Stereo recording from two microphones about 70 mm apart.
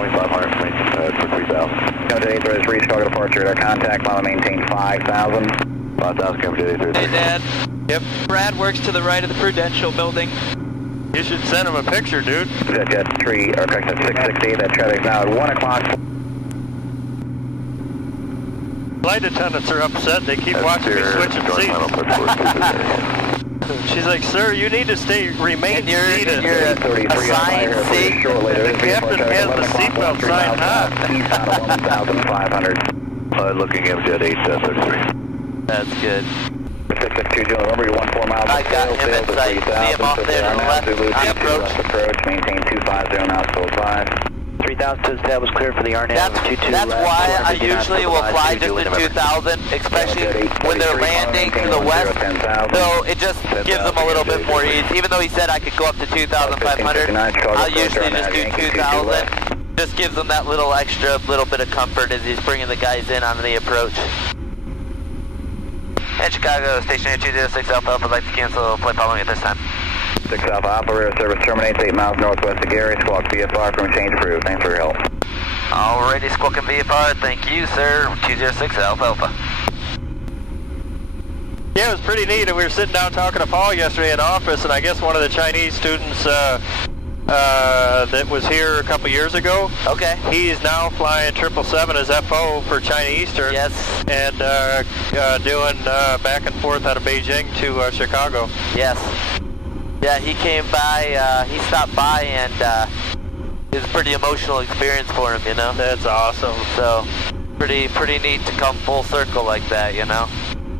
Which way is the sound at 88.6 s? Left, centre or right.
Left.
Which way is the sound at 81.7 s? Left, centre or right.
Left.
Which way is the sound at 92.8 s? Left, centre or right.
Left.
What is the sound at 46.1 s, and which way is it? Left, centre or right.
Speech, left.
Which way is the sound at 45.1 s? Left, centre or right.
Left.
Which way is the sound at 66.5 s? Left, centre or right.
Left.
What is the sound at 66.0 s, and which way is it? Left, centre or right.
Vehicle, left.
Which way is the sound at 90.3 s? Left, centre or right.
Left.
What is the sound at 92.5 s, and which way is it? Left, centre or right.
Speech, left.